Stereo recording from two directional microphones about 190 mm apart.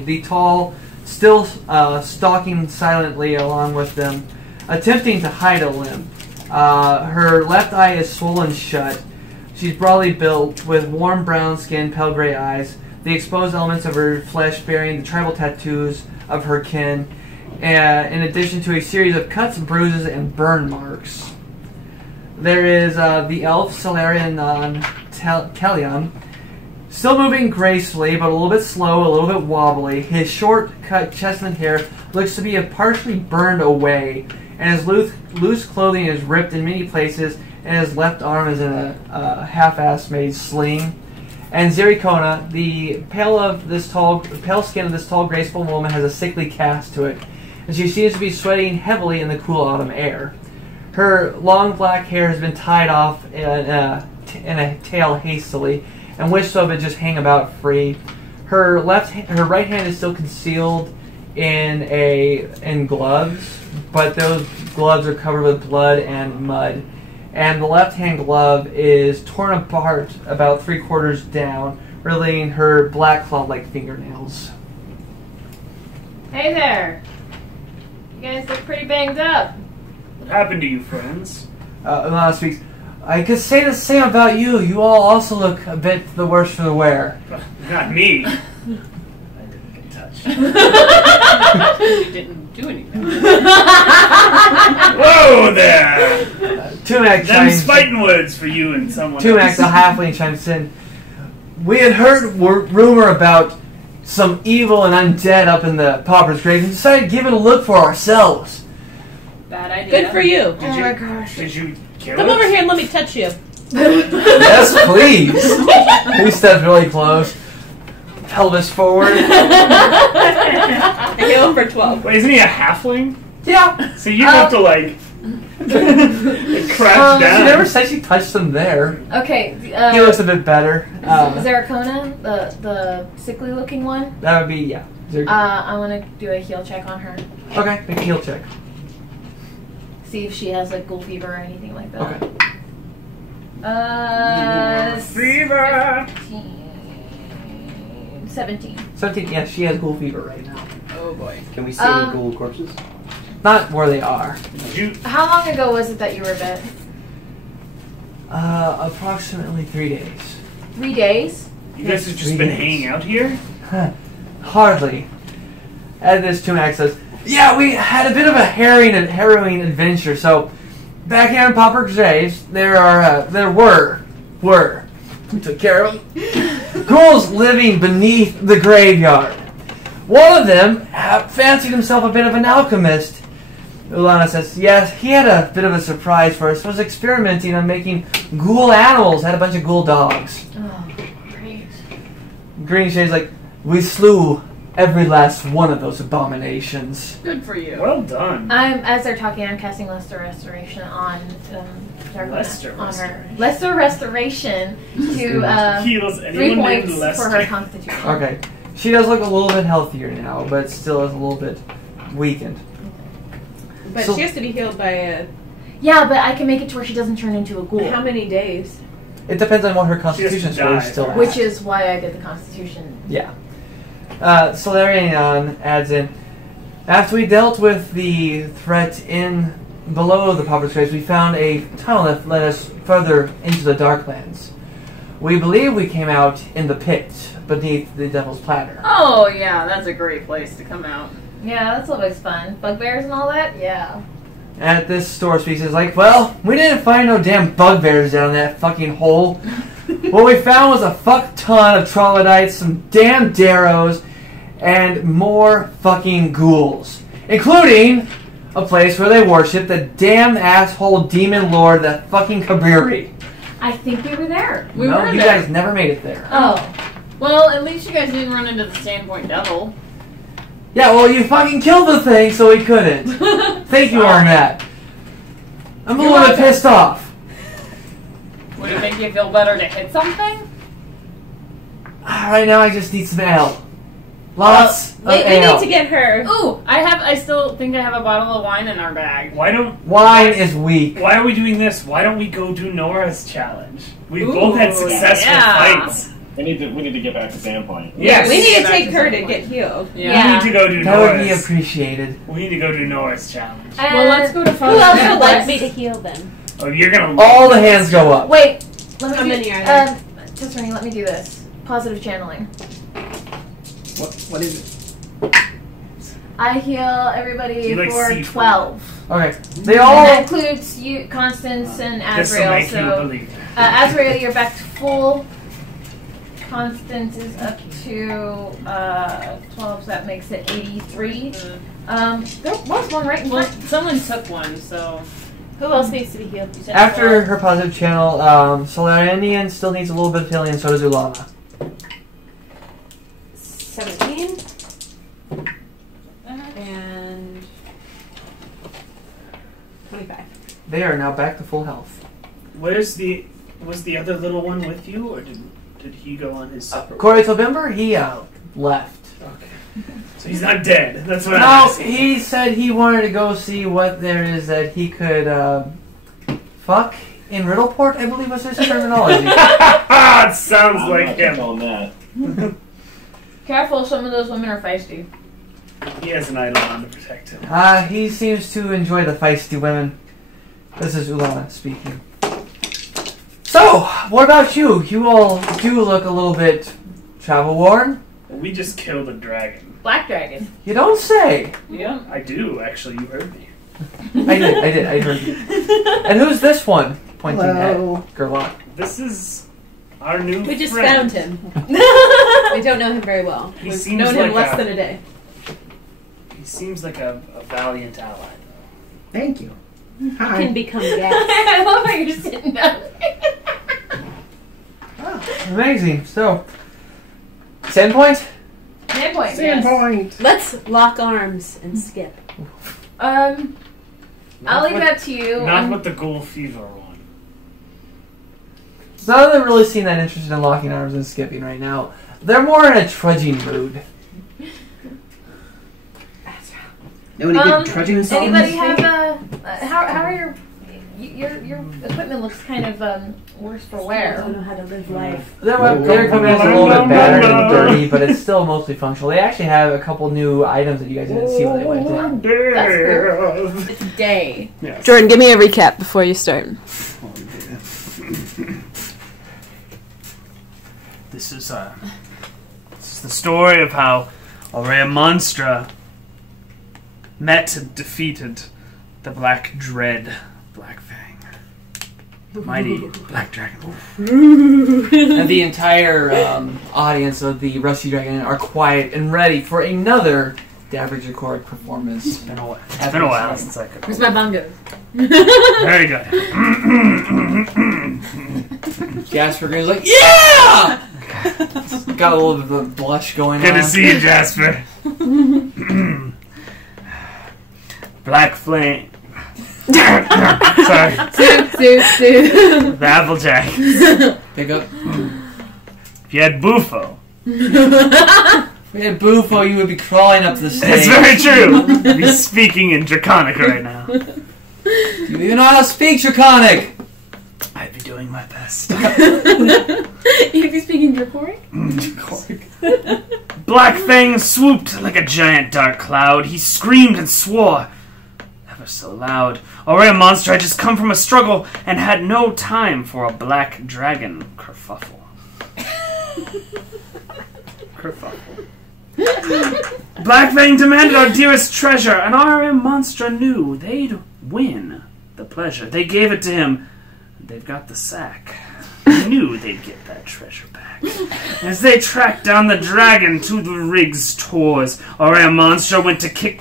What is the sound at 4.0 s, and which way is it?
Speech, 15° right (ahead or behind).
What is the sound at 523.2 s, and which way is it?
Speech, 10° right (ahead or behind).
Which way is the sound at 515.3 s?
45° right (ahead or behind).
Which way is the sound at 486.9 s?
10° right (ahead or behind).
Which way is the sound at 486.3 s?
10° right (ahead or behind).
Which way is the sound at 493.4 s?
Centre (ahead or behind).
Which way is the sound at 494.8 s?
65° left (ahead or behind).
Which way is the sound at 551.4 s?
10° right (ahead or behind).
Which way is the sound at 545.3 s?
10° right (ahead or behind).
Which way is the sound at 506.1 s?
5° right (ahead or behind).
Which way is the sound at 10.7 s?
10° right (ahead or behind).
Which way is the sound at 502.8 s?
Centre (ahead or behind).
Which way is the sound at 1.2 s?
10° right (ahead or behind).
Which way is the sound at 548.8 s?
5° left (ahead or behind).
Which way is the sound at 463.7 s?
5° right (ahead or behind).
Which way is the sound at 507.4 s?
55° right (ahead or behind).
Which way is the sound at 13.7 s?
10° right (ahead or behind).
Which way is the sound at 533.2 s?
5° right (ahead or behind).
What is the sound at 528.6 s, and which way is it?
Speech, 10° right (ahead or behind).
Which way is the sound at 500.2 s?
5° left (ahead or behind).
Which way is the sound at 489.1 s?
40° right (ahead or behind).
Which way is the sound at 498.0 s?
10° right (ahead or behind).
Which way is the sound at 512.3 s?
Centre (ahead or behind).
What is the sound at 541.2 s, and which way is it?
Speech, 15° right (ahead or behind).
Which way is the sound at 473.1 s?
Centre (ahead or behind).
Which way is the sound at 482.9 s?
10° right (ahead or behind).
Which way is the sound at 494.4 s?
60° left (ahead or behind).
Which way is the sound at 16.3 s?
15° right (ahead or behind).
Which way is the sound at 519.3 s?
55° right (ahead or behind).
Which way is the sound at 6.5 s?
10° right (ahead or behind).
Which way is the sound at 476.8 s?
10° right (ahead or behind).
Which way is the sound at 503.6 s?
55° right (ahead or behind).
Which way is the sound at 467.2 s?
Centre (ahead or behind).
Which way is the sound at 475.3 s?
45° right (ahead or behind).